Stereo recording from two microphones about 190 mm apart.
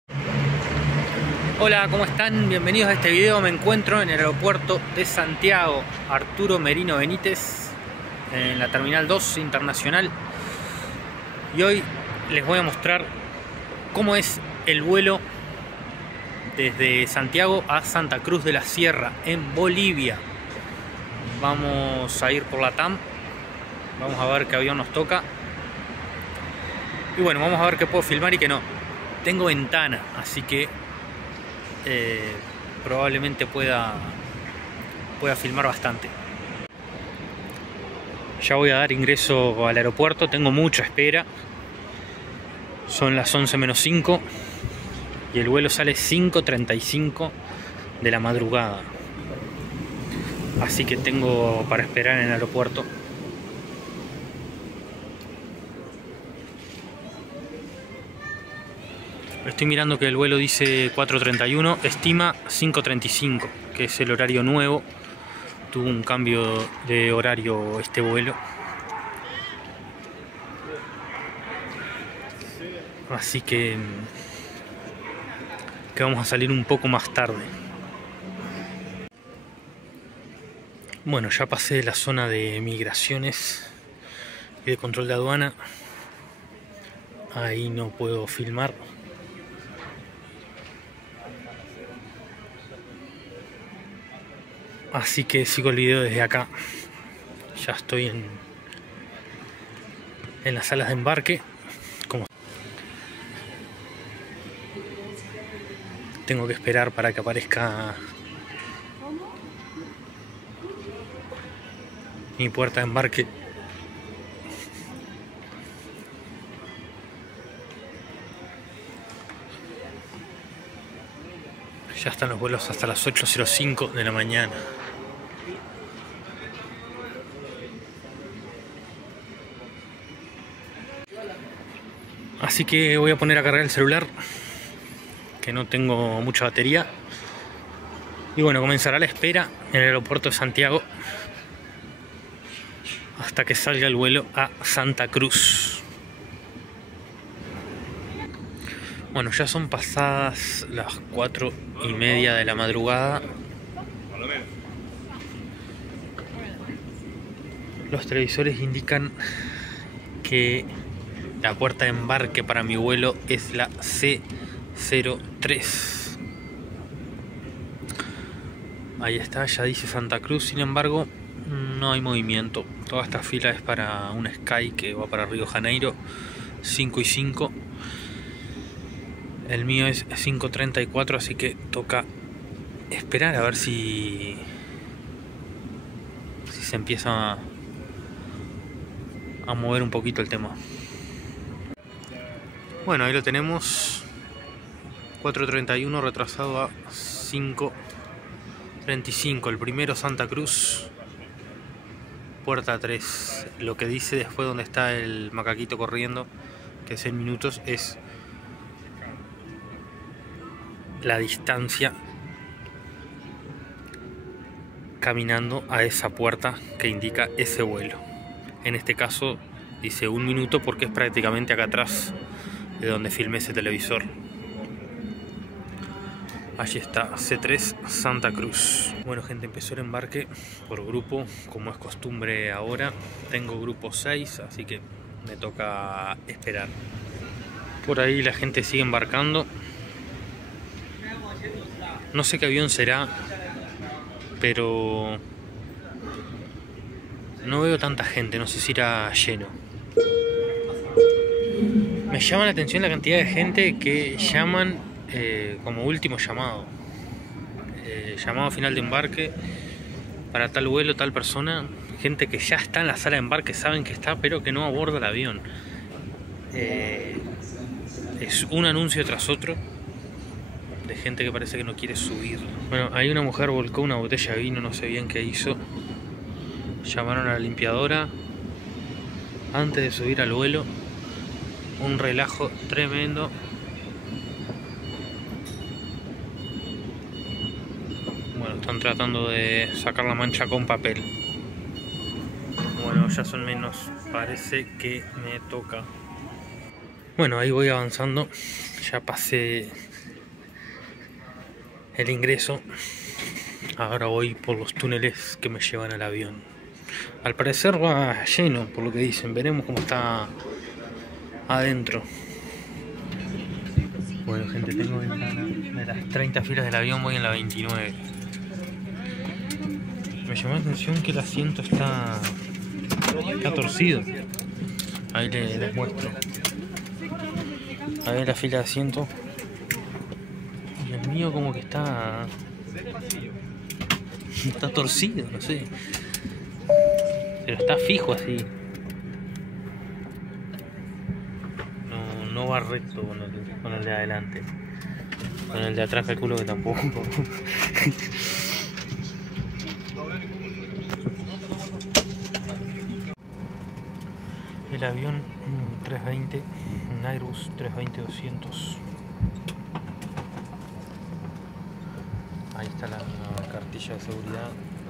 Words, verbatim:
Hola, ¿cómo están? Bienvenidos a este video. Me encuentro en el aeropuerto de Santiago, Arturo Merino Benítez, en la Terminal dos Internacional. Y hoy les voy a mostrar cómo es el vuelo desde Santiago a Santa Cruz de la Sierra, en Bolivia. Vamos a ir por la T A M. Vamos a ver qué avión nos toca. Y bueno, vamos a ver qué puedo filmar y qué no. Tengo ventana, así que eh, probablemente pueda, pueda filmar bastante. Ya voy a dar ingreso al aeropuerto. Tengo mucha espera. Son las once menos cinco y el vuelo sale cinco treinta y cinco de la madrugada. Así que tengo para esperar en el aeropuerto. Estoy mirando que el vuelo dice cuatro treinta y uno, estima cinco treinta y cinco, que es el horario nuevo. Tuvo un cambio de horario este vuelo. Así que, que vamos a salir un poco más tarde. Bueno, ya pasé la zona de migraciones y de control de aduana. Ahí no puedo filmar. Así que sigo el video desde acá. Ya estoy en, en las salas de embarque. Como tengo que esperar para que aparezca mi puerta de embarque. Ya están los vuelos hasta las ocho cero cinco de la mañana. Así que voy a poner a cargar el celular, que no tengo mucha batería. Y bueno, comenzará la espera en el aeropuerto de Santiago hasta que salga el vuelo a Santa Cruz. Bueno, ya son pasadas las cuatro y media de la madrugada. Los televisores indican que la puerta de embarque para mi vuelo es la C cero tres. Ahí está, ya dice Santa Cruz. Sin embargo, no hay movimiento. Toda esta fila es para un Sky que va para Río de Janeiro, cinco y cinco. El mío es cinco treinta y cuatro, así que toca esperar a ver si, si se empieza a, a mover un poquito el tema. Bueno, ahí lo tenemos. cuatro treinta y uno retrasado a cinco treinta y cinco. El primero Santa Cruz Puerta tres. Lo que dice después donde está el macaquito corriendo, que es en minutos, es la distancia caminando a esa puerta que indica ese vuelo. En este caso dice un minuto porque es prácticamente acá atrás de donde filmé ese televisor. Allí está C tres Santa Cruz. Bueno gente, empezó el embarque por grupo, como es costumbre ahora. Tengo grupo seis, así que me toca esperar. Por ahí la gente sigue embarcando. No sé qué avión será, pero no veo tanta gente, no sé si irá lleno. Me llama la atención la cantidad de gente que llaman eh, como último llamado. Eh, llamado final de embarque para tal vuelo, tal persona. Gente que ya está en la sala de embarque, saben que está, pero que no aborda el avión. Eh, es un anuncio tras otro de gente que parece que no quiere subir. Bueno, ahí una mujer volcó una botella de vino, no sé bien qué hizo. Llamaron a la limpiadora antes de subir al vuelo. Un relajo tremendo. Bueno, están tratando de sacar la mancha con papel. Bueno, ya son menos, parece que me toca. Bueno, ahí voy avanzando. Ya pasé el ingreso. Ahora voy por los túneles que me llevan al avión. Al parecer va lleno, por lo que dicen. Veremos cómo está adentro. Bueno gente, tengo ventana. De las treinta filas del avión voy en la veintinueve. Me llamó la atención que el asiento está, está torcido. Ahí les, les muestro. A ver la fila de asiento. Y el mío como que está está torcido, no sé, pero está fijo así, no, no va recto con el, con el de adelante. Con el de atrás calculo que tampoco. El avión trescientos veinte, un Airbus trescientos veinte doscientos. Ahí está la cartilla de seguridad.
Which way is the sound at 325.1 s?
Centre (ahead or behind).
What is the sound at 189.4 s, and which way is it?
Speech, 5° left (ahead or behind).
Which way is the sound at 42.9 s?
15° left (ahead or behind).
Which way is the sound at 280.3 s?
5° right (ahead or behind).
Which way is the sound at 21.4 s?
Centre (ahead or behind).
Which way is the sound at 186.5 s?
Centre (ahead or behind).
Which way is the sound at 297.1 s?
15° left (ahead or behind).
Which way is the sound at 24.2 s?
Centre (ahead or behind).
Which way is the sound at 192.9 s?
Centre (ahead or behind).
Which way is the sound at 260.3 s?
Centre (ahead or behind).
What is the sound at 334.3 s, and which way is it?
Speech, 20° left (ahead or behind).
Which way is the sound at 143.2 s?
10° left (ahead or behind).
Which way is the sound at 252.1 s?
5° left (ahead or behind).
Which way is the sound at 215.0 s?
10° left (ahead or behind).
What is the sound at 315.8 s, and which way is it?
Speech, 25° left (ahead or behind).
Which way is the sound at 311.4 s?
15° left (ahead or behind).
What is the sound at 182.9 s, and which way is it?
Speech, 5° right (ahead or behind).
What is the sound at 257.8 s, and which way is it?
Speech, centre (ahead or behind).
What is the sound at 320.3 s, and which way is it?
Speech, 15° left (ahead or behind).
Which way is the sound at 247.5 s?
Centre (ahead or behind).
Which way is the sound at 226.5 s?
5° right (ahead or behind).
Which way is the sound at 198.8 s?
Centre (ahead or behind).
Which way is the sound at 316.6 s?
5° left (ahead or behind).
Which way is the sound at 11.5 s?
Centre (ahead or behind).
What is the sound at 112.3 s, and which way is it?
Speech, 15° left (ahead or behind).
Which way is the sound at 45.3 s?
10° left (ahead or behind).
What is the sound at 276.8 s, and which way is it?
Speech, centre (ahead or behind).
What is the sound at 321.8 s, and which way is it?
Speech, centre (ahead or behind).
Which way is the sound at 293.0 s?
5° right (ahead or behind).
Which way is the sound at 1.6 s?
Centre (ahead or behind).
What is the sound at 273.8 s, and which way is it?
Speech, 10° left (ahead or behind).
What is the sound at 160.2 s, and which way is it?
Speech, 10° left (ahead or behind).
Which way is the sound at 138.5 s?
10° left (ahead or behind).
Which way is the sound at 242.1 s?
Centre (ahead or behind).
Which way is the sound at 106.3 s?
5° left (ahead or behind).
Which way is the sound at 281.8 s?
Centre (ahead or behind).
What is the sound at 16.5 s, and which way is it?
Speech, 5° left (ahead or behind).